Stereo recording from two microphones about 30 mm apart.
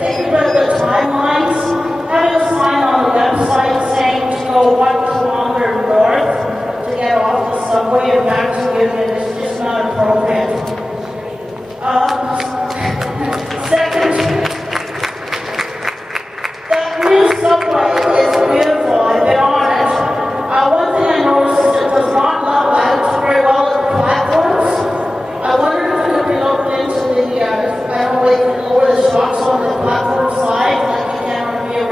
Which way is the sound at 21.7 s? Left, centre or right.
Centre.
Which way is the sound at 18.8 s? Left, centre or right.
Right.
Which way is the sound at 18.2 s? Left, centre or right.
Centre.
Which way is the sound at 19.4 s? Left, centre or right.
Centre.